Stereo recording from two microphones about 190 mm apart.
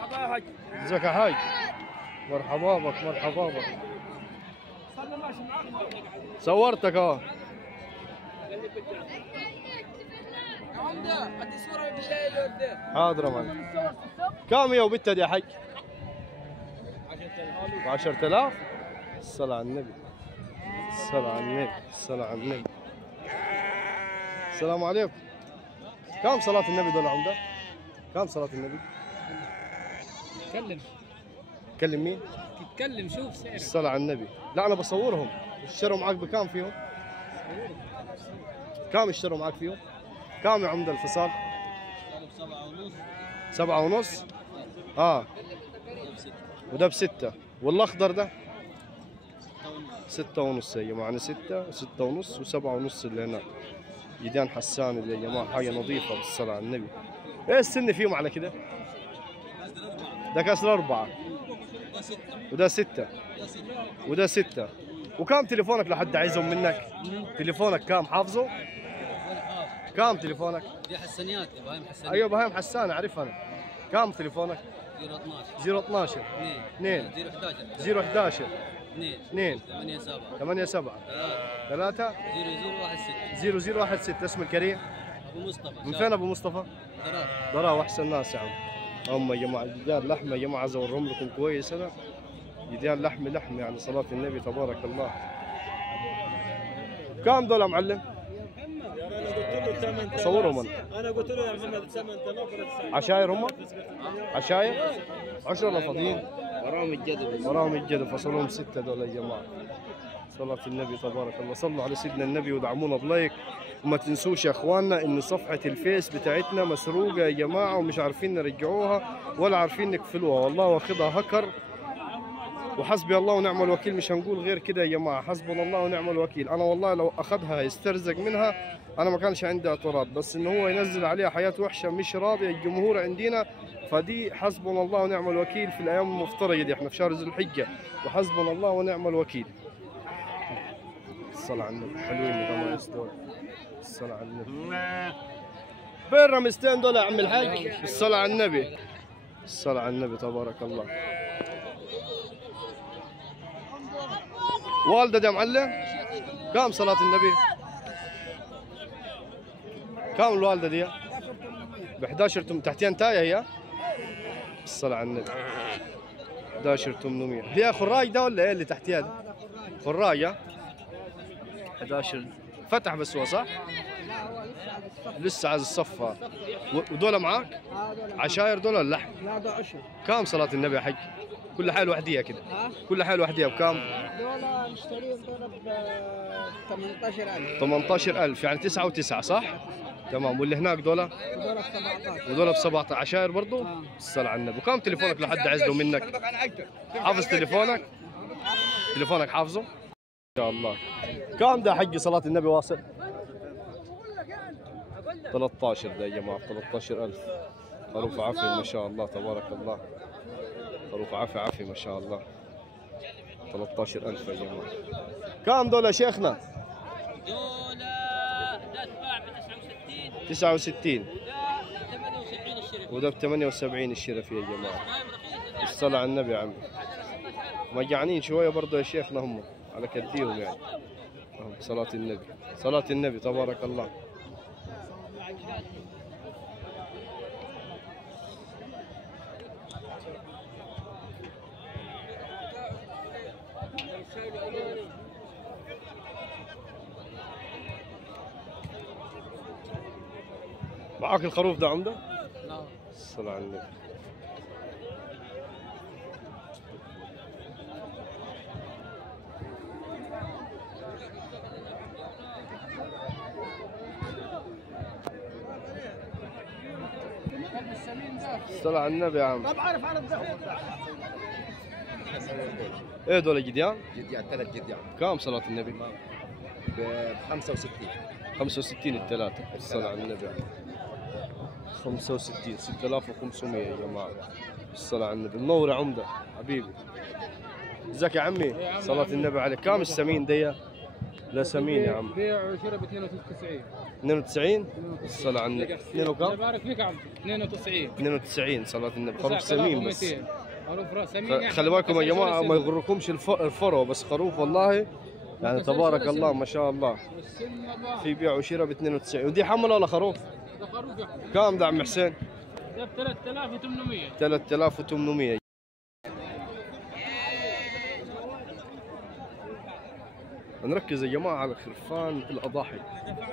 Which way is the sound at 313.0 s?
15° right (ahead or behind).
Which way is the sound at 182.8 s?
10° right (ahead or behind).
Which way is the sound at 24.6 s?
5° right (ahead or behind).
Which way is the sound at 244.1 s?
70° right (ahead or behind).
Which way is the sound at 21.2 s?
35° left (ahead or behind).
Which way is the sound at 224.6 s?
30° right (ahead or behind).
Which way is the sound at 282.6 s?
5° left (ahead or behind).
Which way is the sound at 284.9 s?
10° right (ahead or behind).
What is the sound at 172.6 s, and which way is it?
Speech, 5° right (ahead or behind).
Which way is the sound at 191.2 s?
70° right (ahead or behind).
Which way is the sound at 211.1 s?
5° right (ahead or behind).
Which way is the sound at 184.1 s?
25° left (ahead or behind).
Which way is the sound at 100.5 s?
65° right (ahead or behind).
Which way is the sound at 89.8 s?
20° left (ahead or behind).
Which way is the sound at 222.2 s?
30° right (ahead or behind).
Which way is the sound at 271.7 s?
55° right (ahead or behind).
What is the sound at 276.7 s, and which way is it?
Speech, 70° right (ahead or behind).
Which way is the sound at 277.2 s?
70° right (ahead or behind).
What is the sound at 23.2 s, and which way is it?
Sheep, 50° left (ahead or behind).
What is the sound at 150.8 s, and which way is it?
Sheep, 50° left (ahead or behind).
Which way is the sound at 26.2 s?
10° right (ahead or behind).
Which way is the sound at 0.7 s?
Centre (ahead or behind).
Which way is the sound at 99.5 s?
65° right (ahead or behind).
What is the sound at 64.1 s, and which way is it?
A man's voice, 5° right (ahead or behind).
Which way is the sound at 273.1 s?
5° right (ahead or behind).